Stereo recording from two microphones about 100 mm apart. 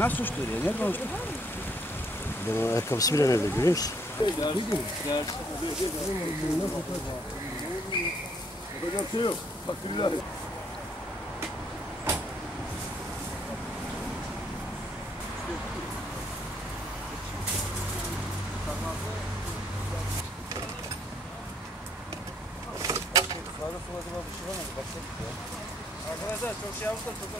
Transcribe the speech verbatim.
Nasıl uçturuyor? Nereden uçturuyor? Ben ayakkabısı bile nerede görüyor musun? Yapacak şey yok. Bak billahi. Arkadaşlar çok şey yapmışlar.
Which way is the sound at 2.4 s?
25° left (ahead or behind).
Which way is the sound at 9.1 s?
50° left (ahead or behind).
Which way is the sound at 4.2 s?
55° left (ahead or behind).